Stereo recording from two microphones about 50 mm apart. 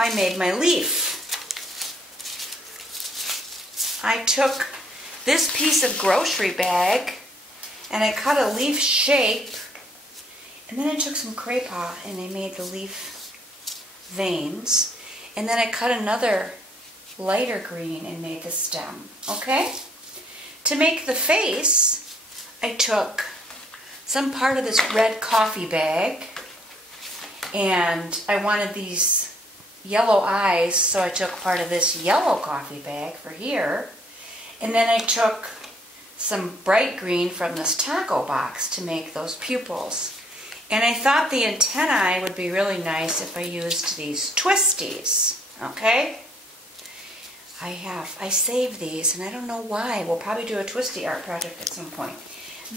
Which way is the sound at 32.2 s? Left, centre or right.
Centre.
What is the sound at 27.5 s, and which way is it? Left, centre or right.
A woman's voice, right.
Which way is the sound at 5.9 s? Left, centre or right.
Centre.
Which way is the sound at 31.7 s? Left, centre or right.
Right.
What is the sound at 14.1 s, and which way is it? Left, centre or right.
A woman's voice, centre.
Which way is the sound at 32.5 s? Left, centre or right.
Right.